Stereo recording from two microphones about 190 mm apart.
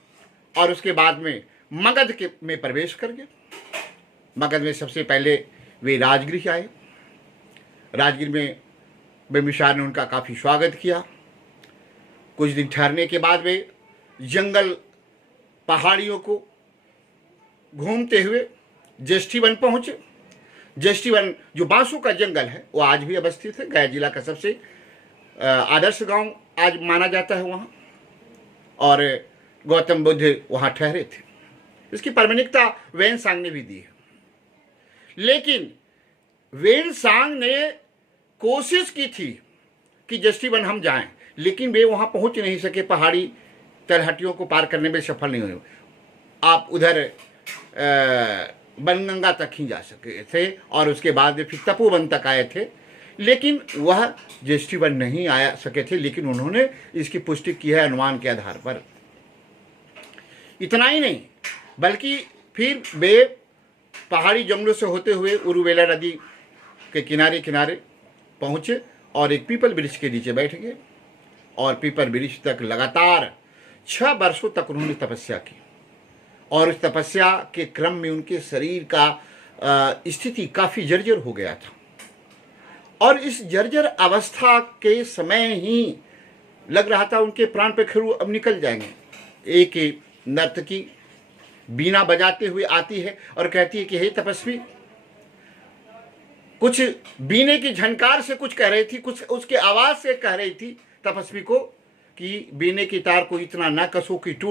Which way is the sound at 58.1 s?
55° left (ahead or behind).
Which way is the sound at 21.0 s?
5° right (ahead or behind).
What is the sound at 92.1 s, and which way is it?
Speech, 5° right (ahead or behind).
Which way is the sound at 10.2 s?
5° right (ahead or behind).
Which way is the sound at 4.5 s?
Centre (ahead or behind).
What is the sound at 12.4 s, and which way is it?
A man's voice, centre (ahead or behind).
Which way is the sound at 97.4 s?
Centre (ahead or behind).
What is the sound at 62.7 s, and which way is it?
Speech, centre (ahead or behind).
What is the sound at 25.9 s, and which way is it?
Speech, centre (ahead or behind).